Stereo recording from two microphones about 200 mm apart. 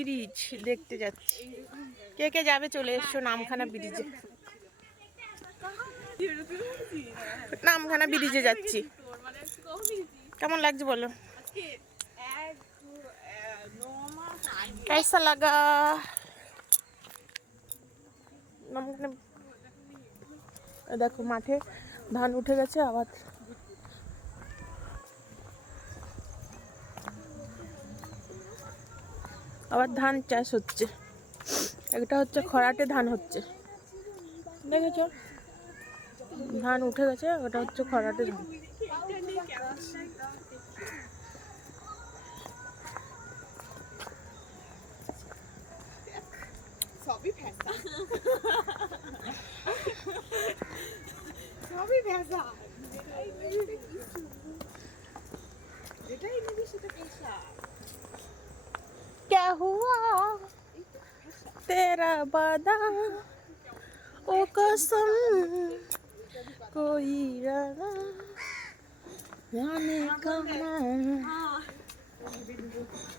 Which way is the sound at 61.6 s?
Centre (ahead or behind).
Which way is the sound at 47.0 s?
40° left (ahead or behind).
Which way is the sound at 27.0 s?
10° right (ahead or behind).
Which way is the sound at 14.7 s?
10° left (ahead or behind).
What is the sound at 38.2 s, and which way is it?
Speech, 45° left (ahead or behind).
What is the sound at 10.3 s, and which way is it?
Speech, 5° left (ahead or behind).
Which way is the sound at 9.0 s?
5° right (ahead or behind).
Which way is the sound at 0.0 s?
5° left (ahead or behind).